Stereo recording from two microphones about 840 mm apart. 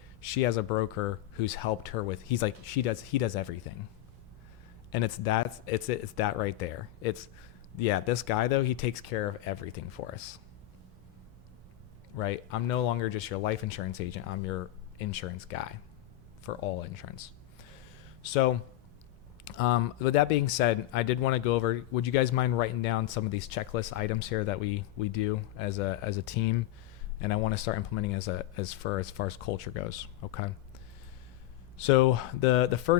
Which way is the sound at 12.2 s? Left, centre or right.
Left.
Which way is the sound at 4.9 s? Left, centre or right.
Left.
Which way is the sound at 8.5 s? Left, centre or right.
Left.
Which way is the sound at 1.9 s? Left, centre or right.
Left.